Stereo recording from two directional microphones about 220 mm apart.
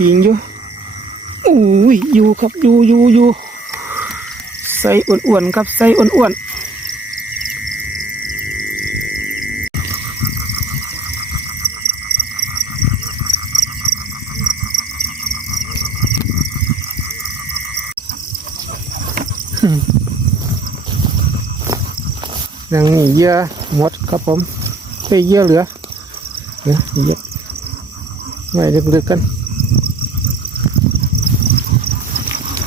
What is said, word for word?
ยิงอยู่อุ้ยอยู่ครับอยู่อยู่อยู่ใส่อ้วนๆครับใส่อ้วนๆยังนี่เยอะหมดครับผมไปเยอะเหลือเนี่ยเยอะไว้ลึกๆกัน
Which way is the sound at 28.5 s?
15° right (ahead or behind).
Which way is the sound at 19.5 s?
20° right (ahead or behind).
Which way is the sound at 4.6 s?
10° right (ahead or behind).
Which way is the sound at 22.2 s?
15° right (ahead or behind).